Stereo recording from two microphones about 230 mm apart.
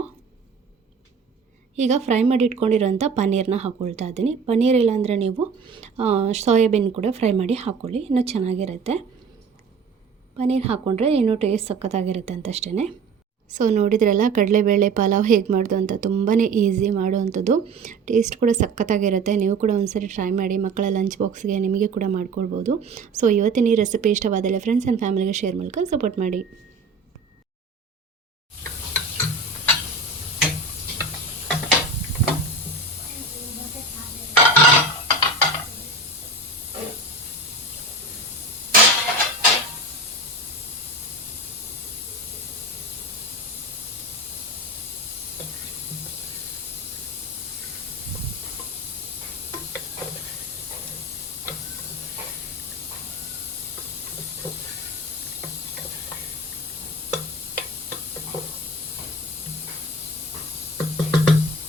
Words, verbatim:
ಈಗ ಫ್ರೈ ಮಾಡಿ ಇಟ್ಕೊಂಡಿರೋಂಥ ಪನ್ನೀರನ್ನ ಹಾಕ್ಕೊಳ್ತಾ ಇದ್ದೀನಿ. ಪನ್ನೀರ್ ಇಲ್ಲಾಂದರೆ ನೀವು ಸೋಯಾಬೀನ್ ಕೂಡ ಫ್ರೈ ಮಾಡಿ ಹಾಕ್ಕೊಳ್ಳಿ, ಇನ್ನೂ ಚೆನ್ನಾಗಿರುತ್ತೆ. ಪನ್ನೀರ್ ಹಾಕ್ಕೊಂಡ್ರೆ ಇನ್ನೂ ಟೇಸ್ಟ್ ಸಖತ್ತಾಗಿರುತ್ತೆ ಅಂತಷ್ಟೇ. ಸೊ ನೋಡಿದ್ರಲ್ಲ ಕಡಲೆಬೇಳೆ ಪಲಾವ್ ಹೇಗೆ ಮಾಡೋದು ಅಂತ, ತುಂಬಾ ಈಸಿ ಮಾಡುವಂಥದ್ದು, ಟೇಸ್ಟ್ ಕೂಡ ಸಖತ್ತಾಗಿರುತ್ತೆ. ನೀವು ಕೂಡ ಒಂದ್ಸರಿ ಟ್ರೈ ಮಾಡಿ, ಮಕ್ಕಳ ಲಂಚ್ ಬಾಕ್ಸ್ಗೆ ನಿಮಗೆ ಕೂಡ ಮಾಡ್ಕೊಳ್ಬೋದು. ಸೊ ಇವತ್ತಿನ ಈ ರೆಸಿಪಿ ಇಷ್ಟವಾದರೆ ಫ್ರೆಂಡ್ಸ್ ಆ್ಯಂಡ್ ಫ್ಯಾಮಿಲಿಗೆ ಶೇರ್ ಮೂಲಕ ಸಪೋರ್ಟ್ ಮಾಡಿ.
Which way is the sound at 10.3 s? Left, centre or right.
Right.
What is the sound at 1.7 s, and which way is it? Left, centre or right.
A woman's voice, right.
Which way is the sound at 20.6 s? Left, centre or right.
Right.